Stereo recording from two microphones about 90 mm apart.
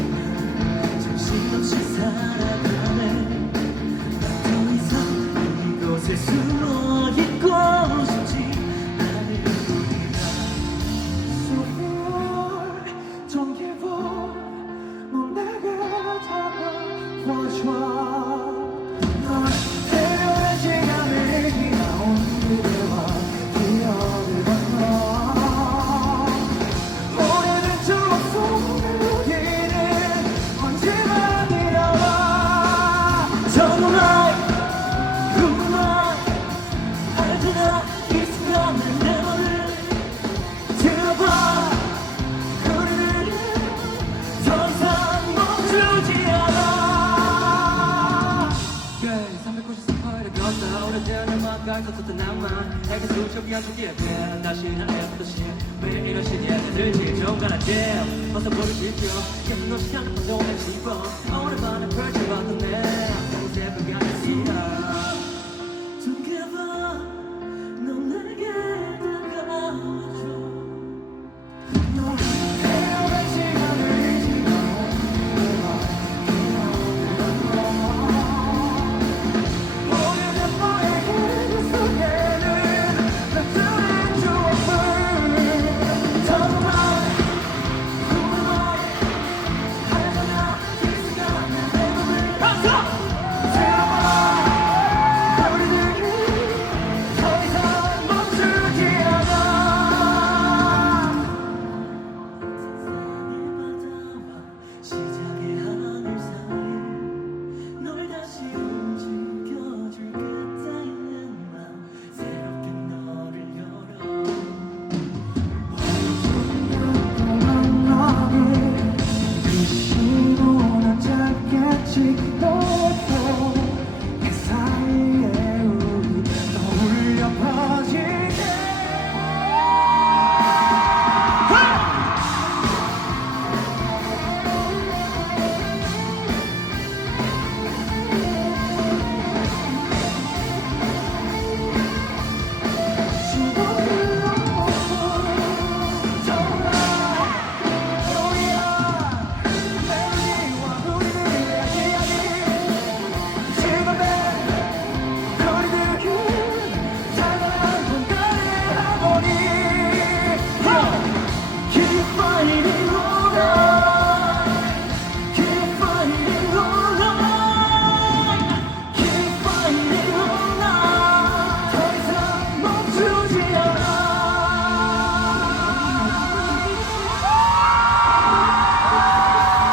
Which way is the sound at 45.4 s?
50° right (ahead or behind).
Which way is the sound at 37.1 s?
45° right (ahead or behind).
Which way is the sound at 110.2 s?
40° right (ahead or behind).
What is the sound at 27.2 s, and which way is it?
Music, 45° right (ahead or behind).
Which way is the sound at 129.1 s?
45° right (ahead or behind).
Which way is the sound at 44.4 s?
45° right (ahead or behind).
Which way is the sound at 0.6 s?
40° right (ahead or behind).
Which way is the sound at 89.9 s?
40° right (ahead or behind).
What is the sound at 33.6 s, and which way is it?
Music, 45° right (ahead or behind).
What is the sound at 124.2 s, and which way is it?
Music, 40° right (ahead or behind).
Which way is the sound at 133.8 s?
40° right (ahead or behind).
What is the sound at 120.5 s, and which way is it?
Music, 45° right (ahead or behind).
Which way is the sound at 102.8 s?
40° right (ahead or behind).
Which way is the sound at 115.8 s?
40° right (ahead or behind).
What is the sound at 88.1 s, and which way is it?
Music, 40° right (ahead or behind).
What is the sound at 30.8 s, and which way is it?
Music, 45° right (ahead or behind).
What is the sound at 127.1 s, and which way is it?
Music, 40° right (ahead or behind).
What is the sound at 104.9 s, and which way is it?
Music, 40° right (ahead or behind).